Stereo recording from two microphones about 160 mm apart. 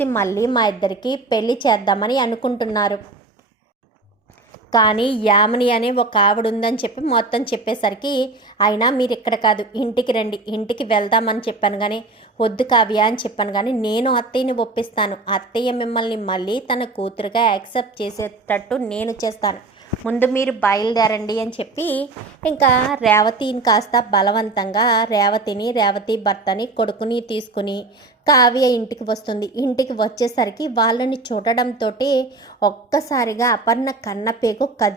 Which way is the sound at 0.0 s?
15° left (ahead or behind).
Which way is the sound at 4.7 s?
25° left (ahead or behind).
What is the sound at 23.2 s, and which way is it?
A woman's voice, 30° left (ahead or behind).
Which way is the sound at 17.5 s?
30° left (ahead or behind).